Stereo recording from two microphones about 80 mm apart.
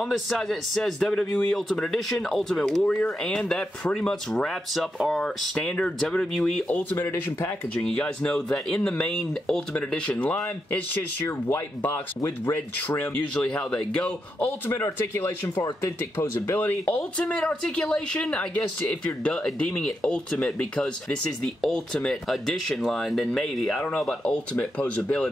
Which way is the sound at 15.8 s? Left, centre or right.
Left.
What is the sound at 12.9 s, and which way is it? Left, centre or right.
A man's voice, centre.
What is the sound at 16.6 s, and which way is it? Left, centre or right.
Speech, left.